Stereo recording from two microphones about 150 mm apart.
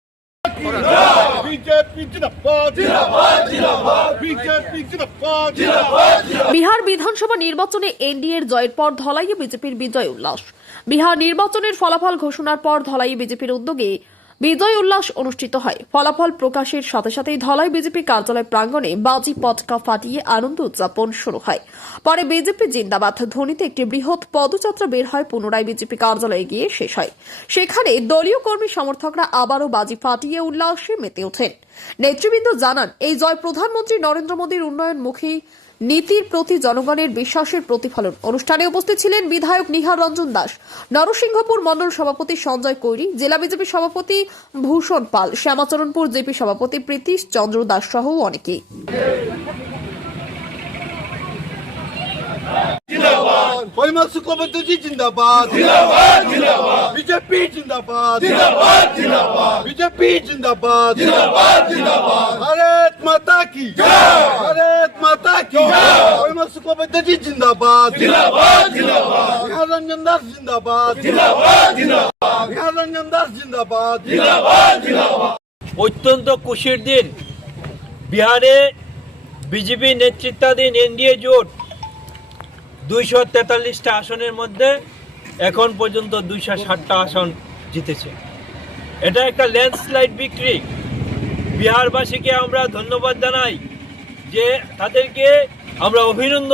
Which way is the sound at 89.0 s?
5° left (ahead or behind).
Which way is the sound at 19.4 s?
10° left (ahead or behind).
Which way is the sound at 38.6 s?
20° left (ahead or behind).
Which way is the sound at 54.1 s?
Centre (ahead or behind).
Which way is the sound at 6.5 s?
15° left (ahead or behind).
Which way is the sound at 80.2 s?
45° left (ahead or behind).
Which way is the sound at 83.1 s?
10° left (ahead or behind).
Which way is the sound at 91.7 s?
5° left (ahead or behind).